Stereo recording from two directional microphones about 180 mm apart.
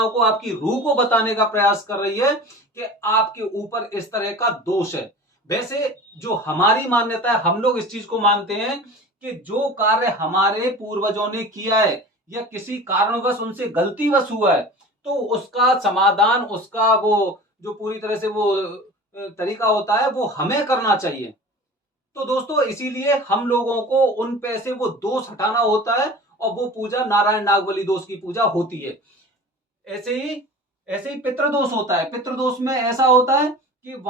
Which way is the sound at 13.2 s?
10° right (ahead or behind).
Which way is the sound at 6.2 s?
15° left (ahead or behind).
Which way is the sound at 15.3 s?
Centre (ahead or behind).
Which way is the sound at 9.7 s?
10° right (ahead or behind).